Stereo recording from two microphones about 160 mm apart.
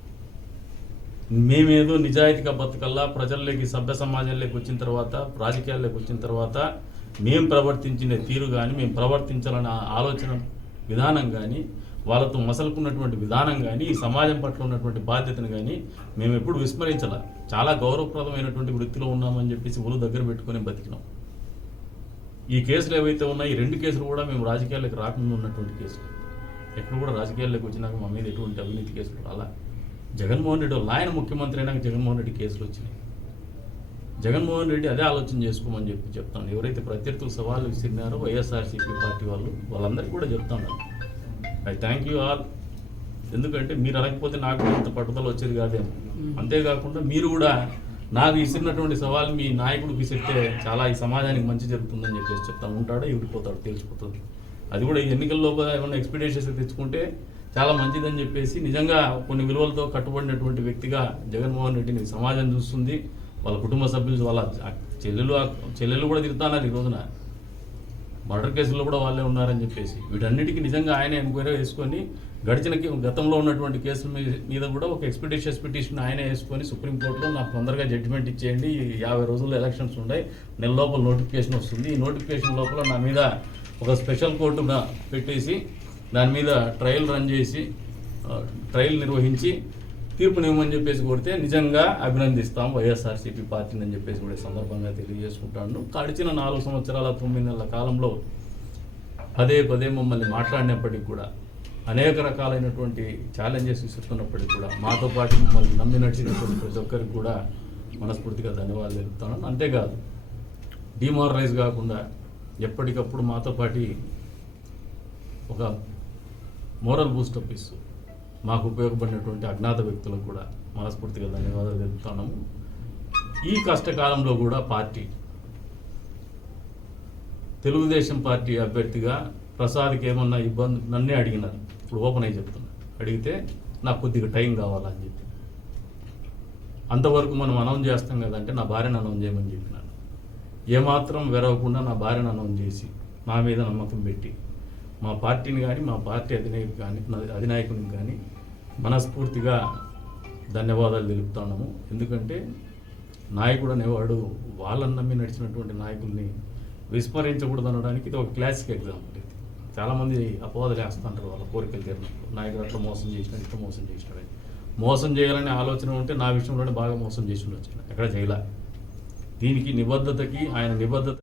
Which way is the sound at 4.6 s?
Centre (ahead or behind).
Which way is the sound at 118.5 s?
5° right (ahead or behind).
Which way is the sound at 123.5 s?
Centre (ahead or behind).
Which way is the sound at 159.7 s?
10° right (ahead or behind).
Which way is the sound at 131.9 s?
15° right (ahead or behind).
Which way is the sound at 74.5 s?
Centre (ahead or behind).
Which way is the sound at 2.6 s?
40° right (ahead or behind).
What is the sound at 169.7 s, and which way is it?
Speech, centre (ahead or behind).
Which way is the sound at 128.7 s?
Centre (ahead or behind).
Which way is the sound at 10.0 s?
40° right (ahead or behind).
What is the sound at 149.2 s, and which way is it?
Speech, centre (ahead or behind).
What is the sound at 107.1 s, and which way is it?
A man's voice, 5° right (ahead or behind).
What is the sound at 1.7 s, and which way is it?
A man's voice, 40° right (ahead or behind).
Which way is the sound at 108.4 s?
5° right (ahead or behind).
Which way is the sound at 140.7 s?
Centre (ahead or behind).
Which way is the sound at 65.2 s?
5° right (ahead or behind).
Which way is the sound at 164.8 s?
Centre (ahead or behind).